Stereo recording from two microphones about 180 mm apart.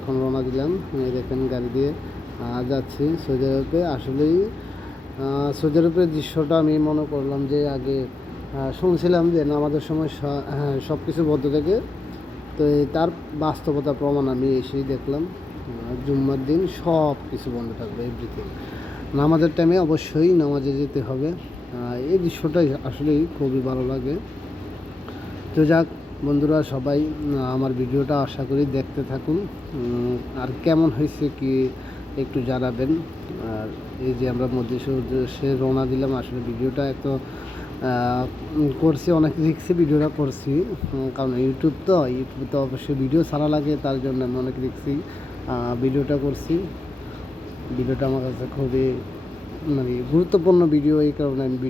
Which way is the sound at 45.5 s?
15° left (ahead or behind).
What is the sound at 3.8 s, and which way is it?
Speech, 10° left (ahead or behind).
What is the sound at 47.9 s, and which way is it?
Speech, 15° left (ahead or behind).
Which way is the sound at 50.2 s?
10° left (ahead or behind).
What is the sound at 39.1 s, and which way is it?
Speech, 5° left (ahead or behind).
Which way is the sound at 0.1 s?
5° left (ahead or behind).